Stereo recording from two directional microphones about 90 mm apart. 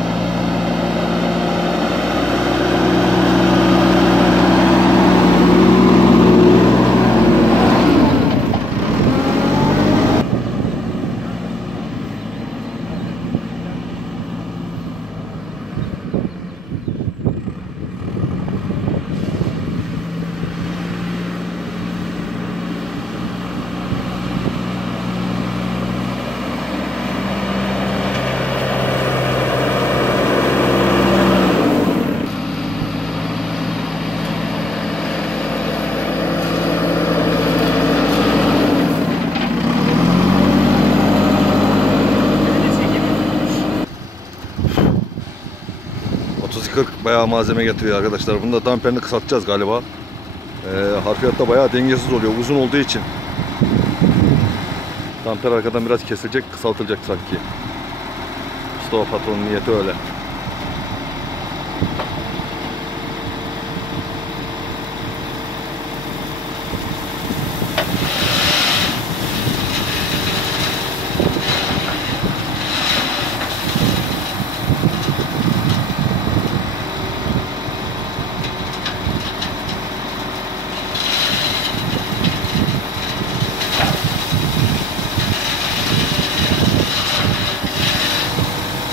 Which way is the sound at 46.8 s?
25° right (ahead or behind).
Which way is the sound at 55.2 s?
15° right (ahead or behind).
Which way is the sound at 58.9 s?
15° right (ahead or behind).